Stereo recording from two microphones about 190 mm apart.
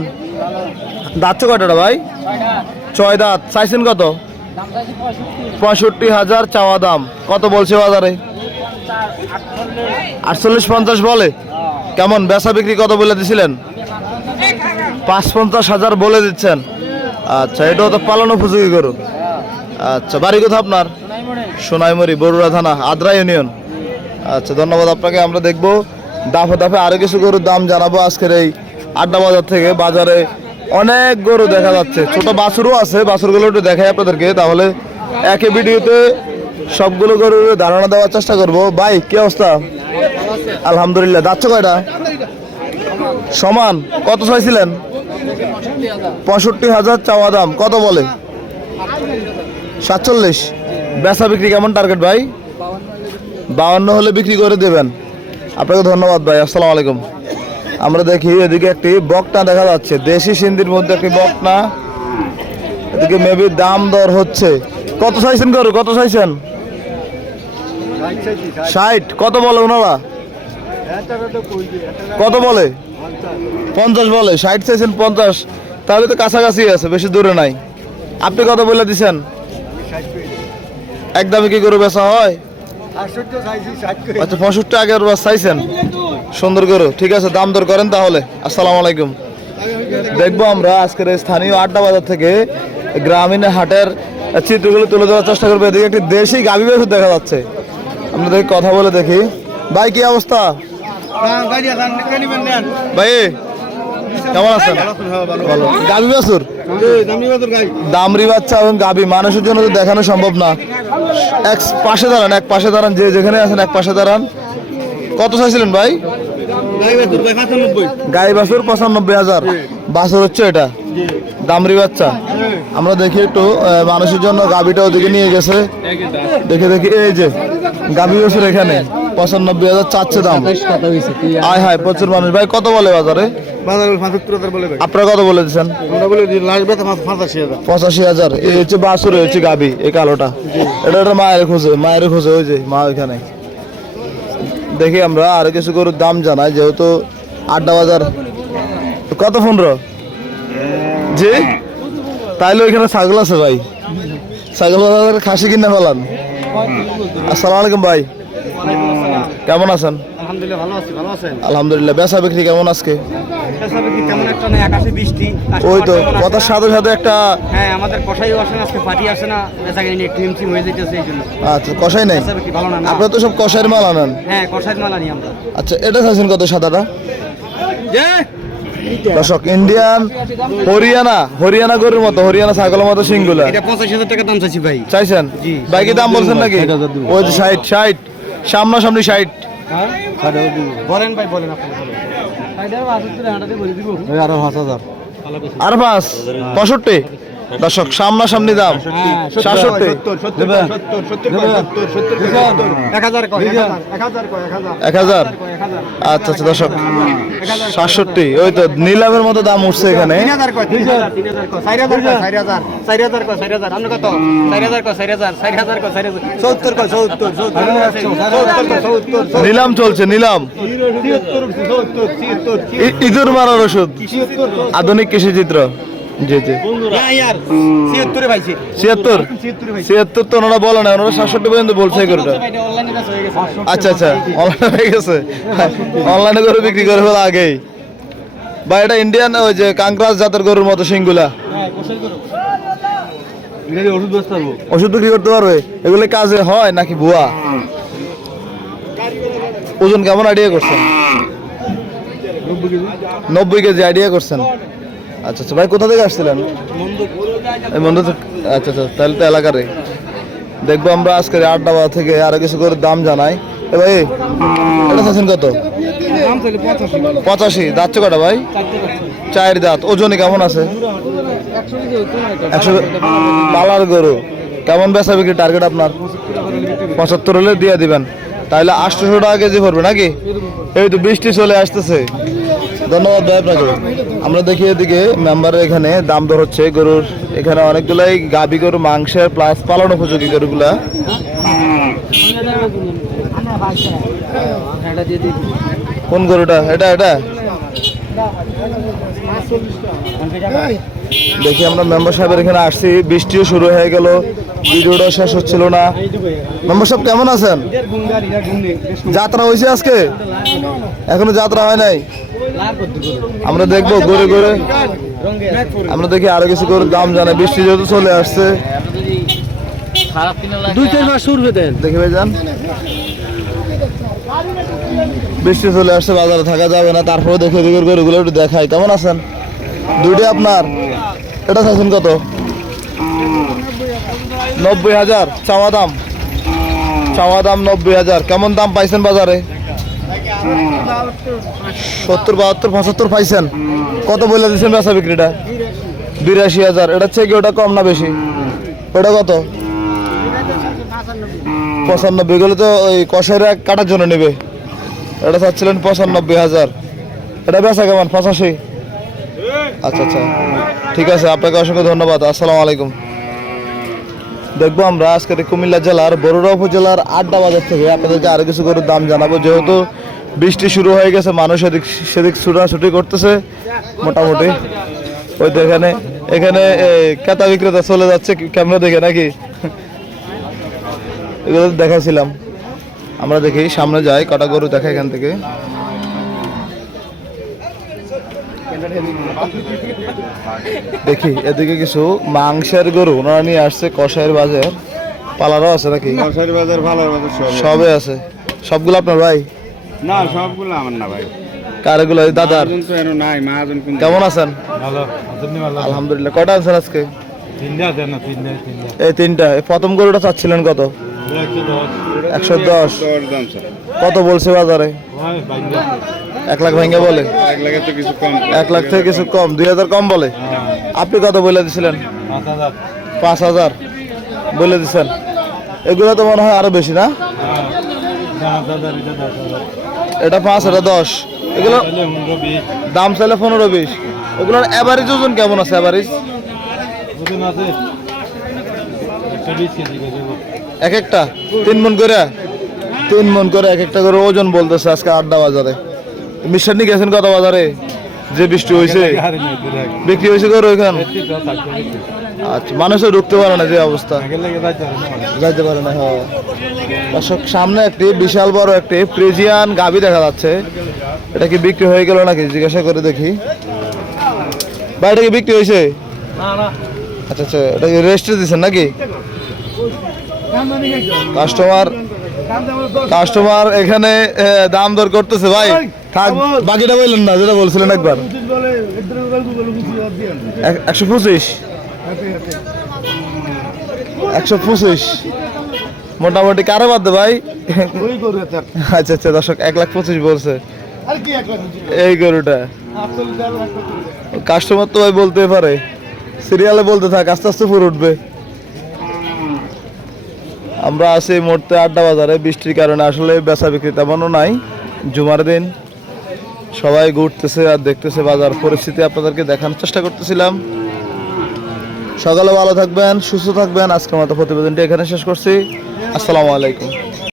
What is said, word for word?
দাঁতছো কয়টা ভাই? ছয় দাঁত। চাইছেন কত? পঁয়ষট্টি হাজার চাওয়া দাম। কত বলছে বাজারে? আটচল্লিশ পঞ্চাশ বলে। কেমন বেচা বিক্রি কত বলে দিছিলেন? পাঁচ পঞ্চাশ হাজার বলে দিচ্ছেন। আচ্ছা, এটাও তো পালন উপযোগী গরু। আচ্ছা, বাড়ি কোথা আপনার? সোনাইমুড়ি, বরুড়া থানা, আদ্রা ইউনিয়ন। আচ্ছা, ধন্যবাদ আপনাকে। আমরা দেখবো দাফে দাফে আরো কিছু গরুর দাম জানাবো আজকের এই আড্ডা বাজার থেকে। বাজারে অনেক গরু দেখা যাচ্ছে, ছোট বাছুরও আছে, বাছুরগুলো একটু দেখাই আপনাদেরকে, তাহলে একই ভিডিওতে সবগুলো গরুর ধারণা দেওয়ার চেষ্টা করবো। ভাই কি অবস্থা? আলহামদুলিল্লাহ। যাচ্ছে কয়টা? সমান। কত চাইছিলেন? পঁয়ষট্টি হাজার চাওয়া দাম। কত বলে? সাতচল্লিশ। বেচা বিক্রি কেমন টার্গেট ভাই? বাউন্ন হলে বিক্রি করে দেবেন। আপনাকে ধন্যবাদ ভাই, আসসালামু আলাইকুম। আমরা দেখি এদিকে একটি বকনা দেখা যাচ্ছে, দেশি সিন্ধির মধ্যে একটি বকনা। এদিকে মেবি দাম দর হচ্ছে। কত চাইছেন গরু? কত চাইছেন? ষাট। কত বলে ওনারা? কত বলে? পঞ্চাশ বলে। ষাট চাইছেন, পঞ্চাশ, তাহলে তো কাছাকাছি আছে, বেশি দূরে নাই। আপনি কত বলে দিচ্ছেন? একদমই কি গরু বেচা হয়? আচ্ছা, পঁয়ষট্টি আগের বার চাইছেন। সুন্দর গরু, ঠিক আছে, দাম দর করেন তাহলে। আসসালামু আলাইকুম। দেখবো আমরা আজকের স্থানীয় আড্ডা বাজার থেকে গ্রামীণ হাটের চিত্রগুলো তুলে ধরার চেষ্টা করবো। এদিকে একটি দেশি গাভী বাছুর দেখা যাচ্ছে, আমরা দেখি কথা বলে দেখি। ভাই কি অবস্থা? ভাই কেমন আছেন? ভালো। গাভী বাছুর, দামরি বাচ্চা এবং গাভী মানুষের জন্য তো দেখানো সম্ভব না। এক পাশে দাঁড়ান, এক পাশে দাঁড়ান, যে যেখানে আছেন এক পাশে দাঁড়ান। কত চাইছিলেন ভাই? গাই বাছুর পঁচানব্বই হাজার। বাছুর হচ্ছে এটা, দামরি বাচ্চা। আমরা দেখি একটু মানুষের জন্য গাভীটা ওদিকে নিয়ে গেছে, দেখে দেখি। এই যে গাভী বাছুর এখানে পঁচানব্বই হাজার চাচ্ছে দাম। আয় হায়, প্রচুর মানুষ। ভাই কত বলে বাজারে? আপনারা কত বলে দিচ্ছেন? পঁচাশি হাজার। এই হচ্ছে বাছুর, হচ্ছে গাভী, এই কালোটা। এটা একটা মায়ের খোঁজে, মায়ের খোঁজে, ওই যে মা ওইখানে। দেখি আমরা আরো কিছু গরুর দাম জানাই, যেহেতু আড্ডা বাজার। কত? পনেরো। জি, তাইলে ওইখানে ছাগল আছে ভাই, ছাগল বাজার খাসি কিনে ফেলান। আসসালামু আলাইকুম ভাই, কেমন আছেন? আলহামদুলিল্লাহ। বেচা বিক্রি কেমন আজকে? ওই তো কথার সাথে সাথে একটা। আচ্ছা, কষাই নাই আপনার? তো সব কষাইয়ের মাল আনেন? আচ্ছা, এটা চাইছেন কত? সাদাটা দর্শক, ইন্ডিয়ান হরিয়ানা, হরিয়ানা গরুর মতো, হরিয়ানা ছাগলের মতো সিংগুলা। পঁচাশি হাজার টাকা দাম চাইছি ভাই। চাইছেন? ভাই কি দাম বলছেন নাকি? ওই যে ষাট, ষাট সামনাসামনি ষাট। বলেন ভাই, বলেন আপনি। আরো পাঁচ হাজার, আর পাঁচ পঁয়ষট্টি। দর্শক, সামনাসামনি দাম সাতষট্টি। এক হাজার। আচ্ছা আচ্ছা দর্শক, সাতষট্টি। ওই তো নিলামের মতো দাম উঠছে এখানে। নিলাম চলছে, নিলাম। ইঁদুর মারার ওষুধ, আধুনিক কৃষি চিত্র। জি জি, ছিয়াত্তর। ছিয়াত্তর তো ওনারা বলে না, ওনারা সাতষট্টি পর্যন্ত বলছে গরুটা। আচ্ছা আচ্ছা, অনলাইনে হয়ে গেছে, অনলাইনে গরু বিক্রি করে ফেলা আগেই। বা এটা ইন্ডিয়ান ওই যে কাংক্রাস জাতের গরুর মতো সিংগুলা। ওষুধ বিক্রি করতে পারবে? এগুলো কাজে হয় নাকি ভুয়া? ওজন কেমন আইডিয়া করছেন? নব্বই কেজি আইডিয়া করছেন। আচ্ছা আচ্ছা ভাই, কোথা থেকে আসছিলেন? আচ্ছা আচ্ছা, তাহলে তো এলাকারে। দেখবো আমরা আজকের আড্ডা বাজার থেকে আরো কিছু করে দাম জানাই। এ ভাই এটা চাচ্ছেন কত? পঁচাশি। দাঁতছে কটা ভাই? চার দাঁত। ওজনে কেমন আছে? একশো। পালার গরু কেমন বেচা বিক্রি টার্গেট আপনার? পঁচাত্তর হলে দিয়ে দিবেন, তাহলে আটশোশো টাকা কেজি পড়বে নাকি? এই তো বৃষ্টি চলে আসতেছে। ধন্যবাদ ভাই আপনাকে। আমরা দেখি এদিকে মেম্বারের এখানে দাম দর হচ্ছে গরুর। এখানে অনেকগুলাই গাভী গরু, মাংসের প্লাস পালন উপযোগী গরুগুলা। কোন গরুটা? এটা এটা দেখি আমরা মেম্বার সাহেবের এখানে আসছি, বৃষ্টিও শুরু হয়ে গেল, ভিডিওটা শেষ হচ্ছিল না। মেম্বার সাহেব কেমন আছেন? যাত্রা হয়েছে আজকে? এখনো যাত্রা হয় নাই। আমরা দেখবো ঘুরে ঘুরে, আমরা দেখি আরো কিছু করে দাম জানে। বৃষ্টি যেহেতু চলে আসছে, দুই তিন মাস শুরু দেন দেখে ভাই যান। বৃষ্টি চলে আসছে, বাজারে থাকা যাবে না, তারপরে দেখে গরুগুলো একটু দেখাই। কেমন আছেন? দুইটা আপনার। এটা চাচ্ছেন কত? নব্বই হাজার চাওয়া দাম। চাওয়া দাম নব্বই হাজার। কেমন দাম পাইছেন বাজারে? সত্তর, বাহাত্তর, পঁচাত্তর পাইছেন। কত বলে দিচ্ছেন বেচা বিক্রিটা? বিরাশি হাজার। এটা চেয়ে ওটা কম না বেশি? ওটা কত? পঁচানব্বই। এগুলো তো ওই কষাইরা কাটার জন্য নেবে। এটা চাচ্ছিলেন পঁচানব্বই হাজার। এটা বেচা কেমন? পঁচাশি। আচ্ছা আচ্ছা, ঠিক আছে, আপনাকে অসংখ্য ধন্যবাদ। আসসালামু আলাইকুম। দেখবো আমরা আজকের কুমিল্লা জেলার বরুড়া উপজেলার আড্ডা বাজার থেকে আপনাদেরকে আরো কিছু করে দাম জানাবো। যেহেতু বৃষ্টি শুরু হয়ে গেছে, মানুষ এদিক সেদিক ছুটাছুটি করতেছে মোটামুটি। ওই তো এখানে এখানে ক্রেতা বিক্রেতা চলে যাচ্ছে ক্যামেরা দেখে নাকি? এগুলো দেখাইছিলাম। আমরা দেখি সামনে যাই, কটা গরু দেখা এখান থেকে। দেখি এদিকে কিছু মাংসের গরু ওনারা নিয়ে আসছে। কষাইয়ের বাজার, পালারও আছে নাকি? কষাইয়ের বাজার, পালার বাজার সবে আছে। সবগুলো আপনার ভাই? না, সবগুলো আমার না ভাই। কার এগুলো? দাদার। কেমন আছেন? ভালো, আলহামদুলিল্লাহ। কটা আছেন আজকে? এই তিনটা। প্রথম গরুটা চাচ্ছিলেন কত? একশো দশ। কত বলছে বাজারে? এক লাখ ভাঙ্গা বলে? এক লাখ থেকে কিছু কম, দুই হাজার কম বলে। আপনি কত বলে দিছিলেন? পাঁচ হাজার বলে দিচ্ছেন। এগুলো তো মনে হয় আরো বেশি না? এটা পাঁচ, এটা দশ। এগুলো দাম চাইলে পনেরো বিশ। এগুলোর এভারেজ ওজন কেমন আছে? এভারেজ এক একটা তিন মন করে, তিন মন করে এক একটা করে ওজন বলতেছে আজকে আড্ডা বাজারে। মিষ্টার নিয়ে গেছেন কত বাজারে? যে বৃষ্টি হয়েছে বিক্রি হয়েছে করে ওইখান। আচ্ছা, মানুষও ঢুকতে পারে না, যে অবস্থা যাইতে পারে না। হ্যাঁ, সামনে একটি বিশাল বড় একটি ফ্রিজিয়ান গাভী দেখা যাচ্ছে। এটা কি বিক্রি হয়ে গেল নাকি জিজ্ঞাসা করে দেখি। ভাই এটা কি বিক্রি হয়েছে? আচ্ছা আচ্ছা, এটা কি রেস্টে দিচ্ছেন নাকি? কাস্টমার কাস্টমার এখানে দাম দর করতেছে। ভাই থাক, বাকিটা বললেন না, যেটা বলছিলেন একবার। একশো পঁচিশ একশো পঁচিশ মোটামুটি কারো বাদ ভাই। আচ্ছা আচ্ছা, দর্শক এক লাখ পঁচিশ বলছে এই গরুটা। কাস্টমার তো ভাই বলতে পারে, সিরিয়ালে বলতে থাক, আস্তে আস্তে পুরো উঠবে। আমরা আছি এই মুহূর্তে আড্ডা বাজারে। বৃষ্টির কারণে আসলে বেচা বিক্রি তেমনও নাই। জুমার দিন সবাই ঘুরতেছে আর দেখতেছে বাজার পরিস্থিতি, আপনাদেরকে দেখানোর চেষ্টা করতেছিলাম। সকালে ভালো থাকবেন, সুস্থ থাকবেন। আজকের মতো প্রতিবেদনটি এখানে শেষ করছি। আসসালামু আলাইকুম।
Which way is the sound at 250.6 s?
40° right (ahead or behind).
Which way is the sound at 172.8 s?
20° right (ahead or behind).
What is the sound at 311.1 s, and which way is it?
A man's voice, 15° right (ahead or behind).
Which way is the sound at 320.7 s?
65° left (ahead or behind).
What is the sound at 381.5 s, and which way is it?
Speech, 5° right (ahead or behind).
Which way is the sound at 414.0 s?
10° right (ahead or behind).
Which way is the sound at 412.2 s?
10° right (ahead or behind).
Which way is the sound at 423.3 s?
5° right (ahead or behind).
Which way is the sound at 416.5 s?
10° right (ahead or behind).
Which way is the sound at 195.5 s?
10° right (ahead or behind).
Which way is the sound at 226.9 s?
45° left (ahead or behind).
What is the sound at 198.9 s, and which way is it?
Speech, 30° left (ahead or behind).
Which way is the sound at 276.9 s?
10° right (ahead or behind).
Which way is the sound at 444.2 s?
5° left (ahead or behind).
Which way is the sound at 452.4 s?
5° right (ahead or behind).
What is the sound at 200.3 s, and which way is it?
A man's voice, 20° right (ahead or behind).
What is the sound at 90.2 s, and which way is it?
A man's voice, 10° left (ahead or behind).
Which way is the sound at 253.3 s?
Centre (ahead or behind).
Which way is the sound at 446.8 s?
10° right (ahead or behind).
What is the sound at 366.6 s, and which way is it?
A man's voice, 15° right (ahead or behind).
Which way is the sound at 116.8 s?
50° left (ahead or behind).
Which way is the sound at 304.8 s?
35° right (ahead or behind).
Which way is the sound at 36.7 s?
10° right (ahead or behind).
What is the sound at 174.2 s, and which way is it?
Speech, 10° left (ahead or behind).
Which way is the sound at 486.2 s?
5° right (ahead or behind).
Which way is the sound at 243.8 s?
5° right (ahead or behind).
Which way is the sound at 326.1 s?
35° right (ahead or behind).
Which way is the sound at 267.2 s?
Centre (ahead or behind).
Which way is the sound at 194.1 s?
20° right (ahead or behind).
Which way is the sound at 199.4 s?
10° left (ahead or behind).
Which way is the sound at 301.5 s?
20° right (ahead or behind).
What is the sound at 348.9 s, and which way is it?
A man's voice, 20° right (ahead or behind).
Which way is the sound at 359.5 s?
5° right (ahead or behind).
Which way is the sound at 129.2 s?
25° right (ahead or behind).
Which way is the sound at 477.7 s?
15° right (ahead or behind).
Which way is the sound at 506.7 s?
5° left (ahead or behind).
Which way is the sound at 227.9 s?
10° left (ahead or behind).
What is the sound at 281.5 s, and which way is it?
A man's voice, 5° right (ahead or behind).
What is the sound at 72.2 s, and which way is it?
A man's voice, 10° right (ahead or behind).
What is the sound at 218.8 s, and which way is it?
Speech, 15° left (ahead or behind).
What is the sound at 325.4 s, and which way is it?
A man's voice, 10° right (ahead or behind).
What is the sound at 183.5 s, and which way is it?
Speech, 60° left (ahead or behind).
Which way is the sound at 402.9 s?
50° right (ahead or behind).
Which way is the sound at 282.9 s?
20° right (ahead or behind).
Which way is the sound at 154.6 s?
25° right (ahead or behind).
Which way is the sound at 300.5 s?
5° right (ahead or behind).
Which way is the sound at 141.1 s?
10° right (ahead or behind).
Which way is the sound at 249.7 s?
5° right (ahead or behind).